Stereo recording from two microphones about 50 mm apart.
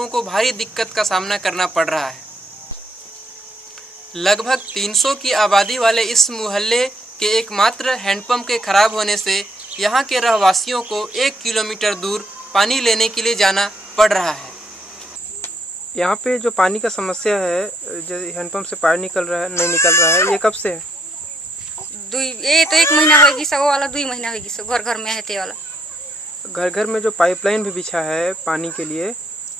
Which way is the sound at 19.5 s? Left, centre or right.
Left.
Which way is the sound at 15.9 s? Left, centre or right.
Centre.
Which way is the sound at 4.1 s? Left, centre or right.
Centre.